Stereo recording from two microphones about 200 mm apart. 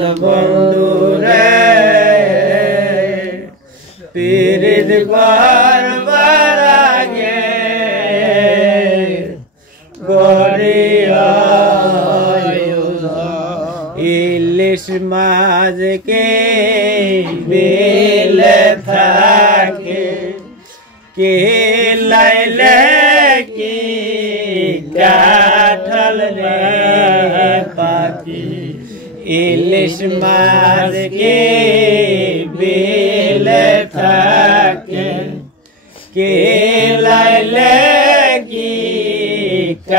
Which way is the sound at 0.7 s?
45° right (ahead or behind).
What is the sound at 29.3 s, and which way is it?
Mantra, 45° right (ahead or behind).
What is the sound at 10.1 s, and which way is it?
Mantra, 45° right (ahead or behind).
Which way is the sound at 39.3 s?
40° right (ahead or behind).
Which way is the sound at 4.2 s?
45° right (ahead or behind).